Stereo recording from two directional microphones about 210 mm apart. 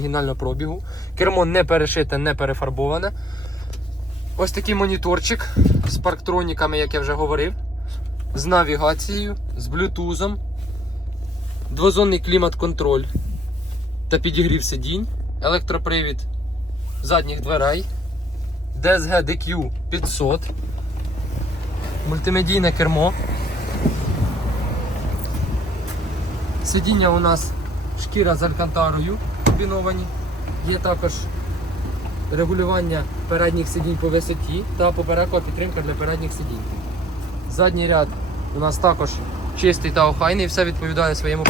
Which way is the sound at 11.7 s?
30° left (ahead or behind).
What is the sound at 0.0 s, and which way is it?
A man's voice, 15° left (ahead or behind).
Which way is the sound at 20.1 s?
30° left (ahead or behind).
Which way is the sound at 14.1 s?
30° left (ahead or behind).